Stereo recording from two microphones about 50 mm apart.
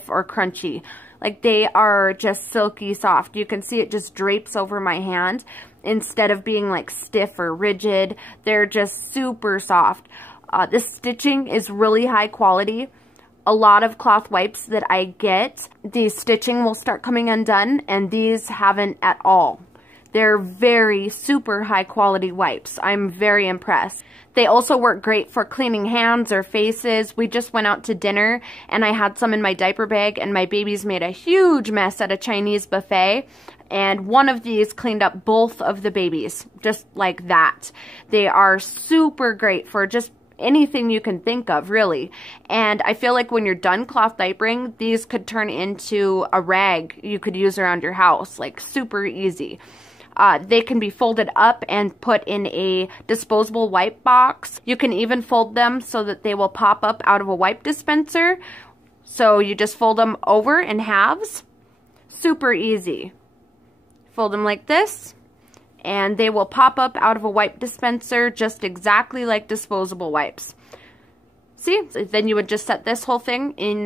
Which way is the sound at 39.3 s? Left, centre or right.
Left.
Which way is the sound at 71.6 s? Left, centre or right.
Left.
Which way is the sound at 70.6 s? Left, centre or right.
Left.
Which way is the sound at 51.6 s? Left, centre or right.
Centre.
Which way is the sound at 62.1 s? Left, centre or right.
Left.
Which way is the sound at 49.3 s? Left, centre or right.
Centre.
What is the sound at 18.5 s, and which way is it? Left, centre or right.
A woman's voice, left.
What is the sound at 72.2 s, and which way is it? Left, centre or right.
A woman's voice, centre.